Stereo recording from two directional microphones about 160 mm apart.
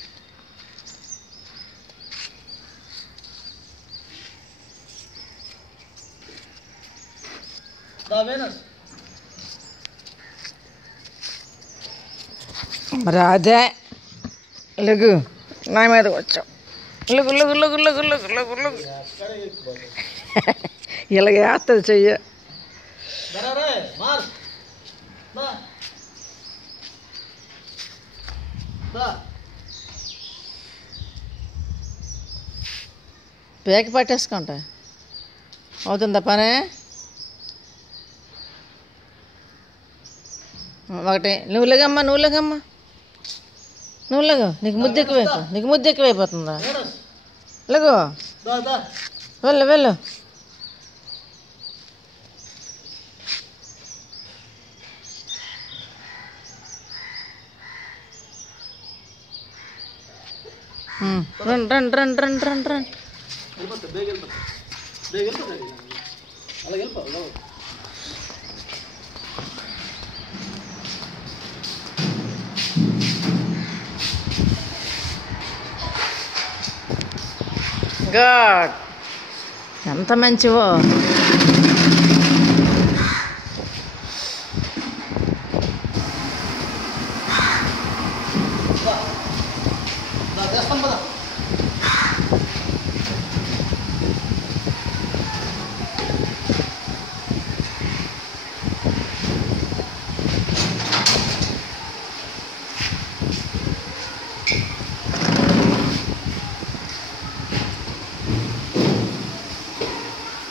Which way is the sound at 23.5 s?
45° left (ahead or behind).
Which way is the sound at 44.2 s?
Centre (ahead or behind).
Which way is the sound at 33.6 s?
Centre (ahead or behind).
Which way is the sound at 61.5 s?
Centre (ahead or behind).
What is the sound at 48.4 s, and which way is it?
Speech, 15° left (ahead or behind).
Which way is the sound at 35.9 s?
Centre (ahead or behind).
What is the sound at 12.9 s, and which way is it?
A man's voice, centre (ahead or behind).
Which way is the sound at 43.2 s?
5° left (ahead or behind).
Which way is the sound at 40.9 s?
Centre (ahead or behind).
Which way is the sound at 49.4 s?
Centre (ahead or behind).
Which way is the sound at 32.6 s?
5° left (ahead or behind).